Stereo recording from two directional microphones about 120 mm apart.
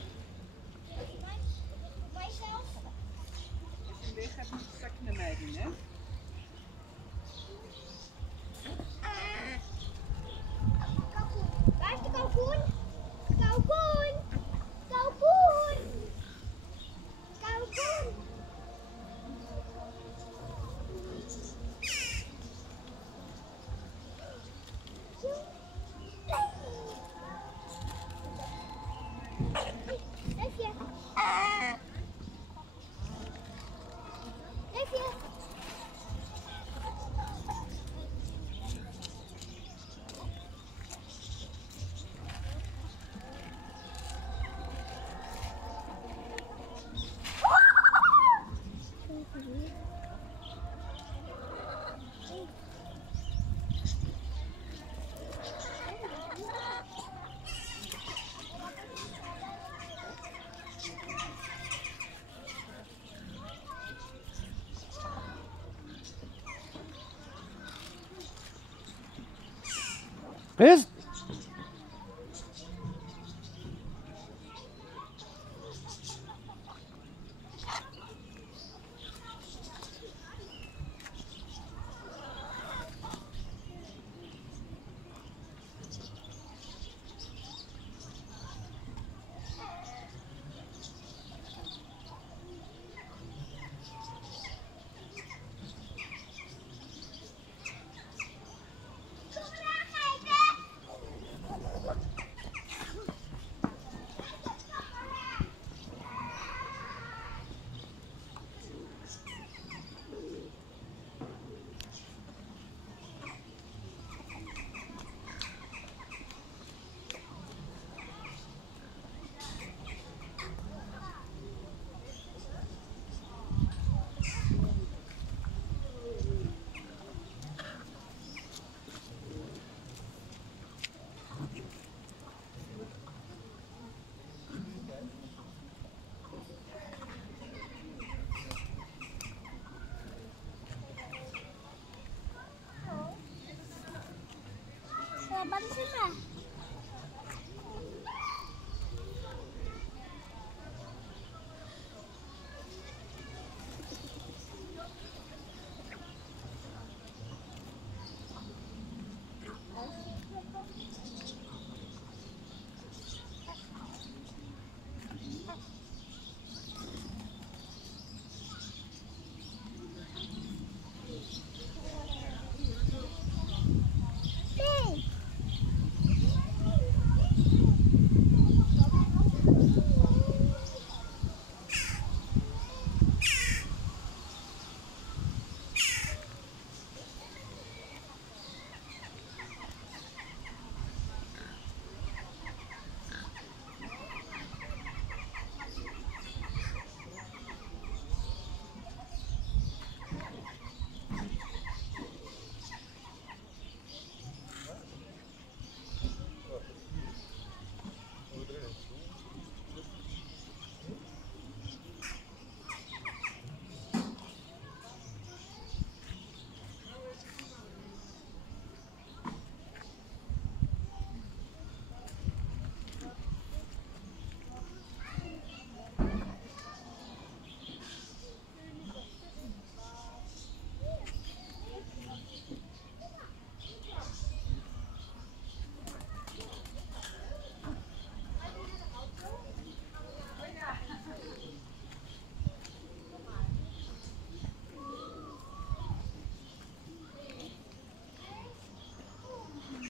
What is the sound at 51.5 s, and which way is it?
Fowl, 40° left (ahead or behind).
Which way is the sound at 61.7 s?
35° right (ahead or behind).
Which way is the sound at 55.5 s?
55° left (ahead or behind).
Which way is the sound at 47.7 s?
25° right (ahead or behind).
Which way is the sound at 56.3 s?
40° left (ahead or behind).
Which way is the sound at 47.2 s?
10° right (ahead or behind).